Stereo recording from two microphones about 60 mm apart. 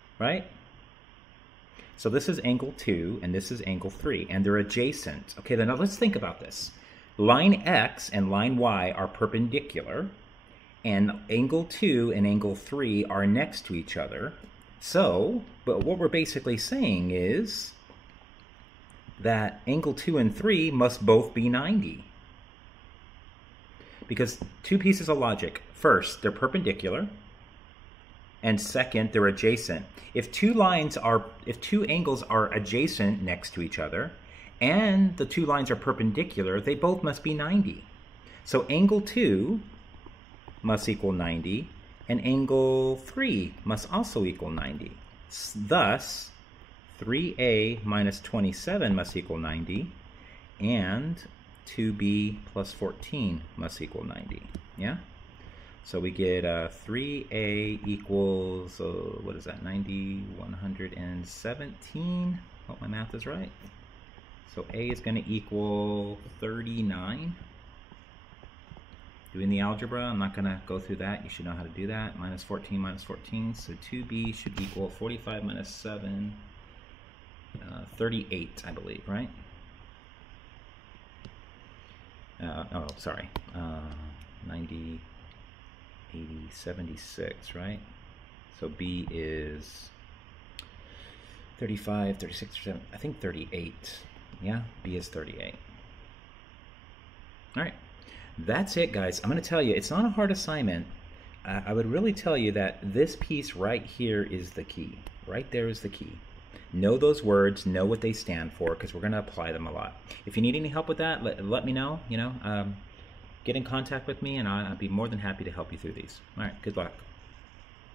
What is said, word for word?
right? So this is angle two, and this is angle three, and they're adjacent. Okay, then now let's think about this. Line X and line Y are perpendicular, and angle two and angle three are next to each other. So, but what we're basically saying is that angle two and three must both be ninety. Because two pieces of logic. First, they're perpendicular, and second, they're adjacent. If two lines are, if two angles are adjacent next to each other, and the two lines are perpendicular, they both must be ninety. So angle two must equal ninety, and angle three must also equal ninety. Thus, three A minus twenty-seven must equal ninety, and two B plus fourteen must equal ninety. Yeah? So we get uh, three A equals, uh, what is that, ninety, one hundred seventeen? Hope my math is right. So A is going to equal thirty-nine. Doing the algebra, I'm not going to go through that. You should know how to do that. Minus fourteen minus fourteen. So two B should equal forty-five minus seven, uh, thirty-eight, I believe, right? Uh, oh, sorry. Uh, ninety, eighty, seventy-six, right? So B is thirty-five, thirty-six, thirty-seven, I think thirty-eight. Yeah, B is thirty-eight. All right. That's it, guys. I'm going to tell you, it's not a hard assignment. Uh, I would really tell you that this piece right here is the key. Right there is the key. Know those words, know what they stand for, because we're going to apply them a lot. If you need any help with that, let, let me know. You know, um, get in contact with me, and I'll, I'll be more than happy to help you through these. All right, good luck.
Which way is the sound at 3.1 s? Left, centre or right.
Left.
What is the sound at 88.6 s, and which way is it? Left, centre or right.
Speech, left.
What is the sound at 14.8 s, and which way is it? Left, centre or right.
Speech, left.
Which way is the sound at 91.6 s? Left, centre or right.
Left.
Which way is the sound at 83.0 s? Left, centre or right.
Left.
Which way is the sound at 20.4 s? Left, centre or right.
Left.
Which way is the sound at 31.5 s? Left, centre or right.
Left.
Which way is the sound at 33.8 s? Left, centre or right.
Left.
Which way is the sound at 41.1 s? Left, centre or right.
Left.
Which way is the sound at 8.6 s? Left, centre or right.
Left.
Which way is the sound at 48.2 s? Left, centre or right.
Left.